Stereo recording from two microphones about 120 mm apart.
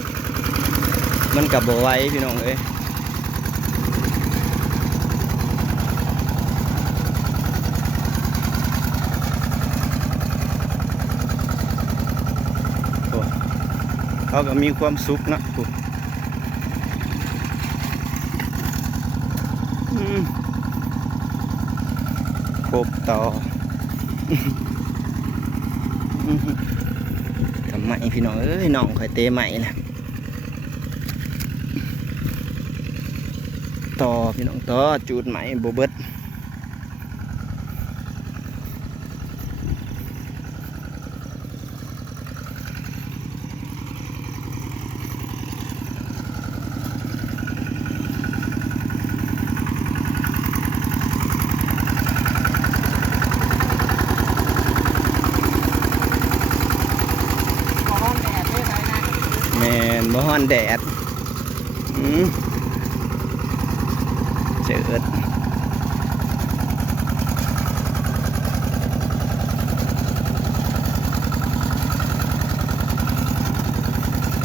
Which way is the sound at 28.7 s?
15° left (ahead or behind).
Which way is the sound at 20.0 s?
35° left (ahead or behind).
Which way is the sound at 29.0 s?
30° left (ahead or behind).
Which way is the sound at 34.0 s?
25° left (ahead or behind).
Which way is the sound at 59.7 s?
45° left (ahead or behind).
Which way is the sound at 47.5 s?
65° left (ahead or behind).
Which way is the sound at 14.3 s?
Centre (ahead or behind).